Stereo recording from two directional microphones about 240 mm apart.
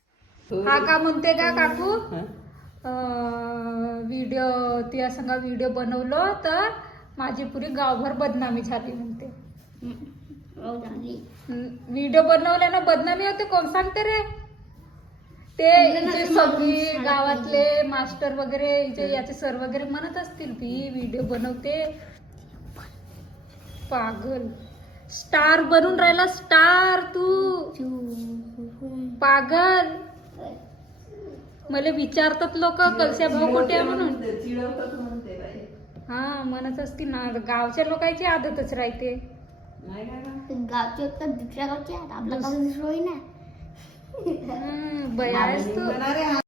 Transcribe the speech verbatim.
हा का म्हणते का काकू व्हिडिओ त्या संगा व्हिडिओ बनवलो तर माझी पुरी गावभर बदनामी झाली म्हणते. व्हिडिओ बनवल्यानं बदनामी होते कोण सांगते रे. ते सगळी गावातले मास्टर वगैरे याचे सर वगैरे म्हणत असतील ती व्हिडिओ बनवते पागल. स्टार बनून राहिला स्टार तू पागल. मला विचारतात लोक कलस्या भाऊ कुठे आहे म्हणून. हा म्हणत असतील ना. गावच्या लोकांची आदतच राहते. गावची दुसऱ्या गावची आपल्या गावची सोय ना. बयास तू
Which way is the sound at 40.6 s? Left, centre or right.
Centre.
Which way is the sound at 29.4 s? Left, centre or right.
Centre.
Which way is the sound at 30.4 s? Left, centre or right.
Centre.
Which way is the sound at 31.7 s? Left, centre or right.
Centre.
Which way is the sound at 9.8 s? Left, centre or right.
Centre.